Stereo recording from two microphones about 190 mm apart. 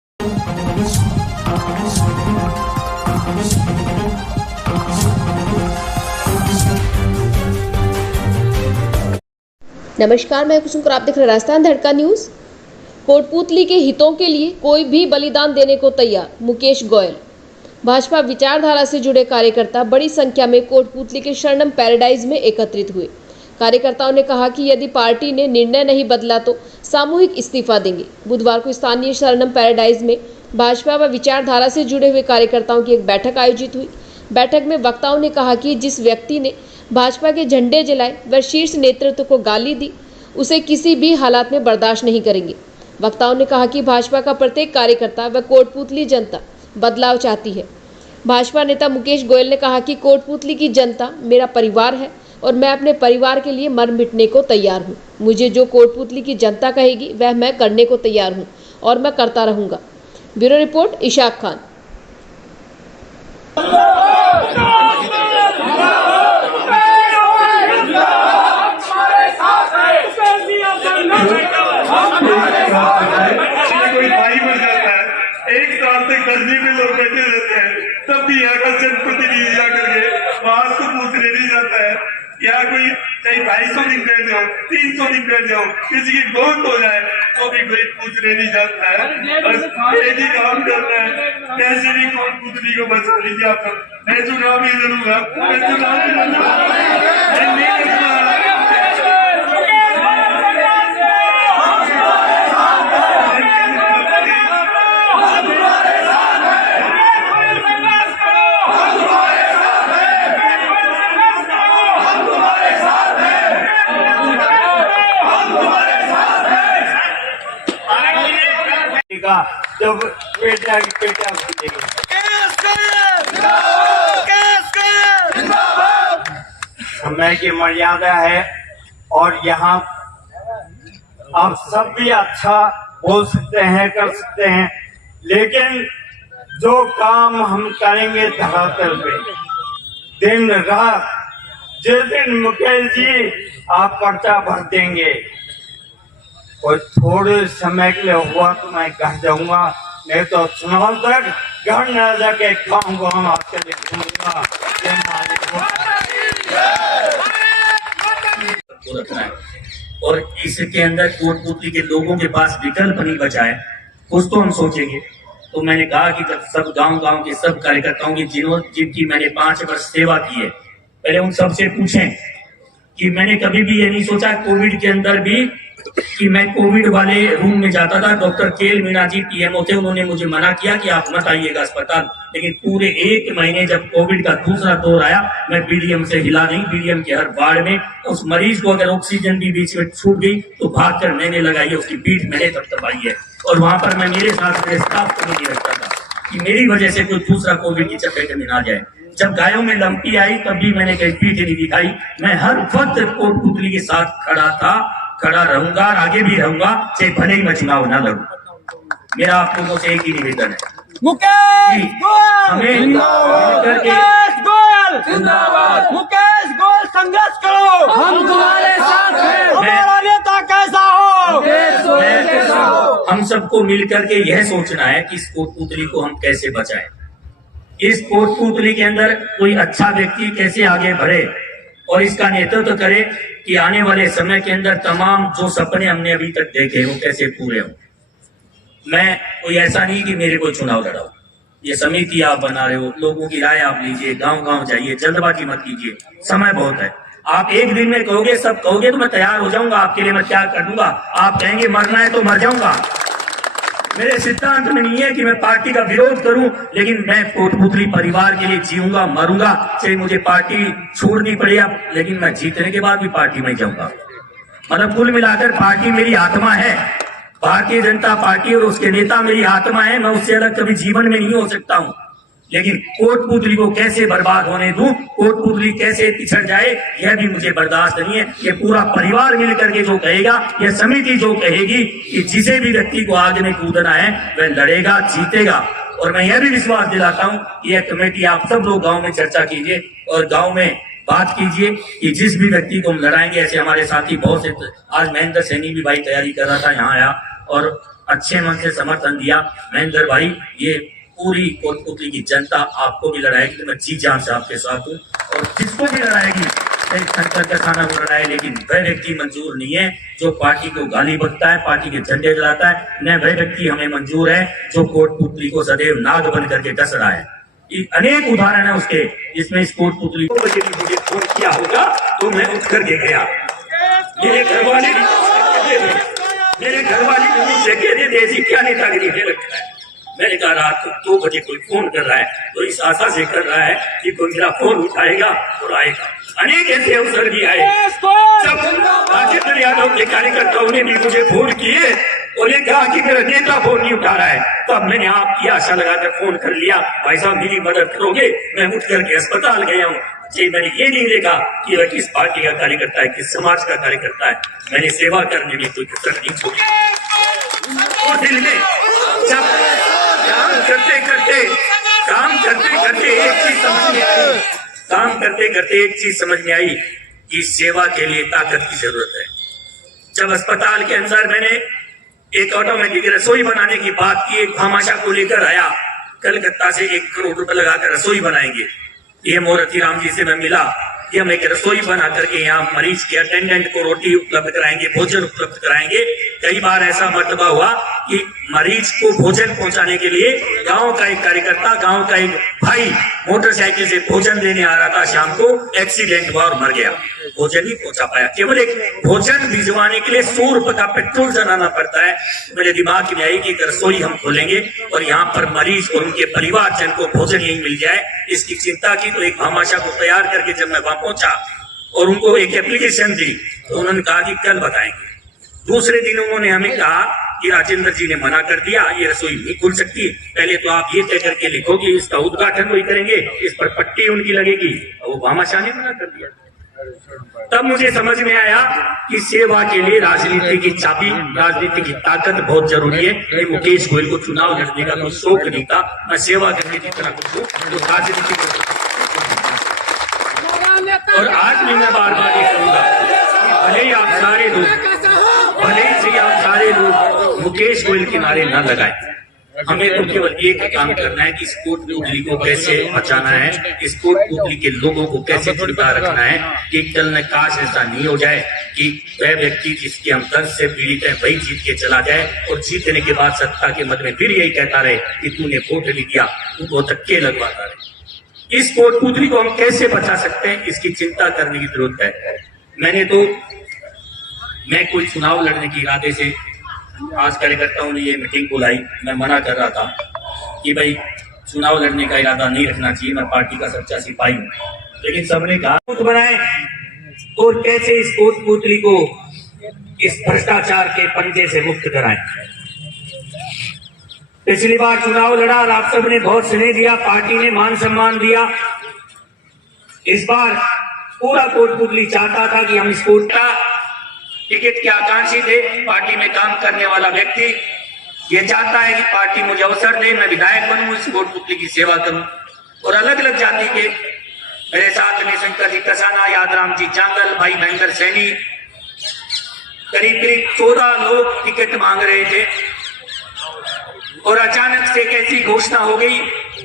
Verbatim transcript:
नमस्कार, मैं कुसुम और आप देख रहे हैं राजस्थान धड़का न्यूज। कोटपूतली के हितों के लिए कोई भी बलिदान देने को तैयार, मुकेश गोयल। भाजपा विचारधारा से जुड़े कार्यकर्ता बड़ी संख्या में कोटपूतली के शरणम पैराडाइज में एकत्रित हुए। कार्यकर्ताओं ने कहा कि यदि पार्टी ने निर्णय नहीं बदला तो सामूहिक इस्तीफा देंगे। बुधवार को स्थानीय शरणम पैराडाइज में भाजपा व विचारधारा से जुड़े हुए कार्यकर्ताओं की एक बैठक आयोजित हुई। बैठक में वक्ताओं ने कहा कि जिस व्यक्ति ने भाजपा के झंडे जलाए व शीर्ष नेतृत्व को गाली दी, उसे किसी भी हालात में बर्दाश्त नहीं करेंगे। वक्ताओं ने कहा कि भाजपा का प्रत्येक कार्यकर्ता व कोटपूतली जनता बदलाव चाहती है। भाजपा नेता मुकेश गोयल ने कहा कि कोटपूतली की जनता मेरा परिवार है और मैं अपने परिवार के लिए मर मिटने को तैयार हूँ। मुझे जो कोटपूतली की जनता कहेगी वह मैं करने को तैयार हूँ और मैं करता रहूँगा। Bureau report, Ishaq Khan. एक साल तक धरने में लोग बैठे रहते हैं, तब भी यहाँ का जनप्रतिनिधि जाकर के वहां को पूछने नहीं जाता है। यहाँ कोई चाहे ढाई सौ दिन बैठ जाओ, तीन सौ दिन बैठ जाओ, किसी की मौत हो जाए तो भी कोई पूछने नहीं जाता है। बस एक ही काम करना है, कैसे भी कोटपूतली को बचा लीजिए। आप मैं चुनाव ही लड़ूंगा, मैं चुनाव ही लड़ूंगा। जब बेटियां की बेटियां समय की मर्यादा है और यहाँ आप सब भी अच्छा बोल सकते हैं, कर सकते हैं, लेकिन जो काम हम करेंगे धरातल पे दिन रात, जिस दिन मुकेश जी आप पर्चा भर देंगे और थोड़े समय के लिए हुआ तो मैं घर जाऊंगा, नहीं तो चुनाव तक घर न जाके काम को हम आपके लिखूंगा। और इसके अंदर कोटपूतली के लोगों के पास विकल्प नहीं बचा है, कुछ तो हम सोचेंगे। तो मैंने कहा कि सब गांव गांव के सब कार्यकर्ताओं की जिन्हों जिनकी मैंने पांच वर्ष सेवा की है, पहले उन सबसे पूछें कि मैंने कभी भी ये नहीं सोचा कोविड के अंदर भी कि मैं कोविड वाले रूम में जाता था। डॉक्टर केएल मीणा जी पीएमओ थे, उन्होंने मुझे मना किया कि आप मत आइएगा अस्पताल, लेकिन पूरे एक महीने जब कोविड का दूसरा दौर आया, मैं बीडीएम से हिला नहीं। बीडीएम के हर वार्ड में उस मरीज को अगर ऑक्सीजन भी बीच में छूट गई तो भाग कर मैंने लगाई है, उसकी पीठ मैंने तब दबाई है। और वहां पर मैं मेरे साथ मेरे स्टाफ को नहीं रखता था कि मेरी वजह से कोई दूसरा कोविड की चपेट में ना जाए। जब गायों में लंपी आई तब भी मैंने कहीं पीठ नहीं दिखाई। मैं हर वक्त कोटपूतली के साथ खड़ा था, खड़ा रहूंगा और आगे भी रहूंगा, चाहे भले ही मैं चुनाव ना लड़ूं। मेरा आप लोगों से एक ही निवेदन है, मुकेश गोयल जिंदाबाद, मुकेश गोयल संघर्ष करो, हम तुम्हारे साथ हैं, हमारा नेता कैसा हो। हम सबको मिलकर के यह सोचना है कि इस कोटपूतली को हम कैसे बचाएं, इस कोटपूतली के अंदर कोई अच्छा व्यक्ति कैसे आगे बढ़े और इसका नेतृत्व करे कि आने वाले समय के अंदर तमाम जो सपने हमने अभी तक देखे वो कैसे पूरे हों। मैं कोई ऐसा नहीं कि मेरे को चुनाव लड़ाओ, ये समिति आप बना रहे हो, लोगों की राय आप लीजिए, गांव गांव जाइए, जल्दबाजी मत कीजिए, समय बहुत है। आप एक दिन में कहोगे, सब कहोगे तो मैं तैयार हो जाऊंगा, आपके लिए मैं त्याग कर दूंगा। आप कहेंगे मरना है तो मर जाऊंगा। मेरे सिद्धांत में नहीं है कि मैं पार्टी का विरोध करूं, लेकिन मैं कोटपूतली परिवार के लिए जीऊंगा, मरूंगा, चाहे मुझे पार्टी छोड़नी पड़े, लेकिन मैं जीतने के बाद भी पार्टी में जाऊंगा। मतलब कुल मिलाकर पार्टी मेरी आत्मा है, भारतीय जनता पार्टी और उसके नेता मेरी आत्मा है। मैं उससे अलग कभी जीवन में नहीं हो सकता हूं। लेकिन कोटपुतली को कैसे बर्बाद होने दूं, कोटपुतली कैसे पिछड़ जाए, यह भी मुझे बर्दाश्त नहीं है। ये पूरा परिवार मिलकर के जो कहेगा, यह समिति जो कहेगी कि जिसे भी व्यक्ति को आग में कूदना है वह लड़ेगा, जीतेगा। और मैं यह भी विश्वास दिलाता हूं कि यह कमेटी आप सब लोग गांव में चर्चा कीजिए और गांव में बात कीजिए कि जिस भी व्यक्ति को हम लड़ाएंगे। ऐसे हमारे साथी बहुत से, आज महेंद्र सैनी भी भाई तैयारी कर रहा था, यहाँ आया और अच्छे मन से समर्थन दिया। महेंद्र भाई, ये पूरी कोटपुतली की जनता आपको भी लड़ाएगी, तो मैं जी जान से आपके साथ हूँ। और जिसको भी लड़ाएगी, शंकर कसाना को लड़ाए, लेकिन वह व्यक्ति मंजूर नहीं है जो पार्टी को गाली बकता है, पार्टी के झंडे जलाता है। न वह व्यक्ति हमें मंजूर है जो कोटपुतली को सदैव नाग बन करके डस रहा है। अनेक उदाहरण है उसके, जिसमें इस कोटपुतली को मुझे फोन किया होगा तो मैं उठ करके गया। मेरे घर वाले मेरे घर वाले मुझसे कहते थे ऐसी क्या नेतागिरी है लगता है। मैंने कहा रात को दो बजे कोई फोन कर रहा है तो इस आशा से कर रहा है कि कोई मेरा फोन उठाएगा और आएगा। अनेक ऐसे अवसर भी आए जब राजेंद्र यादव के कार्यकर्ताओं ने भी मुझे फोन किए और ये कहा कि मेरा नेता फोन नहीं उठा रहा है, तब मैंने आपकी आशा लगाकर फोन कर लिया, भाई साहब मेरी मदद करोगे। मैं उठ करके अस्पताल गया हूँ। जी, मैंने ये नहीं देखा कि वह किस पार्टी का कार्यकर्ता है, किस समाज का कार्यकर्ता है। मैंने सेवा करने में कोई कसर नहीं छोड़ी। और दिल में जब काम करते करते काम करते करते एक चीज समझ में आई काम करते करते एक चीज समझ में आई कि सेवा के लिए ताकत की जरूरत है। जब अस्पताल के अंदर मैंने एक ऑटोमेटिक रसोई बनाने की बात की, एक भामाशाह को लेकर आया कलकत्ता से, एक करोड़ रुपए लगाकर रसोई बनाएंगे। ये मोरती राम जी से मैं मिला कि हम एक रसोई बना करके यहाँ मरीज के अटेंडेंट को रोटी उपलब्ध कराएंगे, भोजन उपलब्ध कराएंगे। कई बार ऐसा मर्तबा हुआ कि मरीज को भोजन पहुंचाने के लिए गांव का एक कार्यकर्ता, गांव का एक भाई मोटरसाइकिल से भोजन देने आ रहा था, शाम को एक्सीडेंट हुआ और मर गया। भोजन नहीं पहुंचा पाया। केवल एक भोजन भिजवाने के लिए सौ रुपए का पेट्रोल जलाना पड़ता है। मेरे दिमाग में आई कि रसोई हम खोलेंगे और यहाँ पर मरीज और उनके परिवार जन को भोजन यही मिल जाए, इसकी चिंता की। तो एक भामाशाह को तैयार करके जब मैं वहां पहुंचा और उनको एक एप्लीकेशन दी तो उन्होंने कहा कि कल बताएंगे। दूसरे दिन उन्होंने हमें कहा कि राजेंद्र जी ने मना कर दिया, ये रसोई नहीं खुल सकती। पहले तो आप ये तय करके लिखो कि इसका उद्घाटन वही करेंगे, इस पर पट्टी उनकी लगेगी। वो भामाशाह ने मना कर दिया। तब मुझे समझ में आया कि सेवा के लिए राजनीति की चाबी, राजनीति की ताकत बहुत जरूरी है। ये मुकेश गोयल को चुनाव लड़ने का कोई शौक नहीं था, मैं सेवा करने की तरह कुछ हूँ तो राजनीति को। और आज भी मैं बार बार ये कहूंगा, भले ही आप सारे लोग भले ही आप सारे लोग मुकेश गोयल के नारे न लगाए, हमें तो केवल एक काम करना है कि इस कोटपुतली को कैसे बचाना है, इस कोटपुतली के लोगों को कैसे जुड़ा रखना है कि कल न काश ऐसा नहीं हो जाए कि वह व्यक्ति जिसके हम दर्द से पीड़ित है वही जीत के चला जाए और जीतने के बाद सत्ता के मद में फिर यही कहता रहे कि तूने वोट नहीं दिया, तू धक्के लगवाता रहे। इस कोटपुतली को हम कैसे बचा सकते हैं, इसकी चिंता करने की जरूरत है। मैंने तो मैं कोई चुनाव लड़ने के इरादे से, आज कार्यकर्ताओं ने ये मीटिंग बुलाई, मैं मना कर रहा था कि भाई चुनाव लड़ने का इरादा नहीं रखना चाहिए, मैं पार्टी का सच्चा सिपाही हूँ। लेकिन सबने कहा बनाए और कैसे इस कोटपुतली को इस भ्रष्टाचार के पंजे से मुक्त कराएं। पिछली बार चुनाव लड़ा और आप सबने बहुत स्नेह दिया, पार्टी ने मान सम्मान दिया। इस बार पूरा कोटपुतली चाहता था कि हम इस कोट का टिकट के आकांक्षी थे, पार्टी में काम करने वाला व्यक्ति ये चाहता है कि पार्टी मुझे अवसर दे, मैं विधायक बनूं, इस कोटपुतली की सेवा करूं। और अलग अलग जाति के मेरे साथ में शंकर जी कसाना, यादराम जी जांगल, भाई महेंद्र सैनी, करीब करीब चौदह लोग टिकट मांग रहे थे और अचानक से एक ऐसी घोषणा हो गई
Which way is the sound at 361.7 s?
25° left (ahead or behind).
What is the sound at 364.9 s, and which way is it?
A man's voice, centre (ahead or behind).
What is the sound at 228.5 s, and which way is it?
A man's voice, 5° left (ahead or behind).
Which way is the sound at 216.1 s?
10° right (ahead or behind).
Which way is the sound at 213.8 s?
5° right (ahead or behind).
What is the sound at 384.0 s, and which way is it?
A man's voice, centre (ahead or behind).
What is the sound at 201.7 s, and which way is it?
A man's voice, centre (ahead or behind).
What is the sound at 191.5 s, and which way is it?
A man's voice, centre (ahead or behind).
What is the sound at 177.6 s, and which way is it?
A man's voice, centre (ahead or behind).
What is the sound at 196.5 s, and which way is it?
A man's voice, 5° left (ahead or behind).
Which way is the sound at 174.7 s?
Centre (ahead or behind).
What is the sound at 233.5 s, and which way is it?
A man's voice, centre (ahead or behind).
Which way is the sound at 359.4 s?
50° left (ahead or behind).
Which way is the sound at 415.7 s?
5° left (ahead or behind).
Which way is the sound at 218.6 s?
10° left (ahead or behind).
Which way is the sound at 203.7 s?
Centre (ahead or behind).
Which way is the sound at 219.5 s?
5° right (ahead or behind).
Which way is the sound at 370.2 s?
Centre (ahead or behind).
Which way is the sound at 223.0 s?
Centre (ahead or behind).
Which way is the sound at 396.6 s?
Centre (ahead or behind).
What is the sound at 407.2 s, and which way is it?
A man's voice, centre (ahead or behind).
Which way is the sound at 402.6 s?
Centre (ahead or behind).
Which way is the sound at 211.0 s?
10° right (ahead or behind).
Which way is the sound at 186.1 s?
Centre (ahead or behind).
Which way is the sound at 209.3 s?
Centre (ahead or behind).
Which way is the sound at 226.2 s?
Centre (ahead or behind).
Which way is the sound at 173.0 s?
Centre (ahead or behind).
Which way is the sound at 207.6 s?
Centre (ahead or behind).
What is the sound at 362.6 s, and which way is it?
A man's voice, 50° left (ahead or behind).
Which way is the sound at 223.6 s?
Centre (ahead or behind).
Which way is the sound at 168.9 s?
Centre (ahead or behind).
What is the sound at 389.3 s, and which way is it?
A man's voice, 5° left (ahead or behind).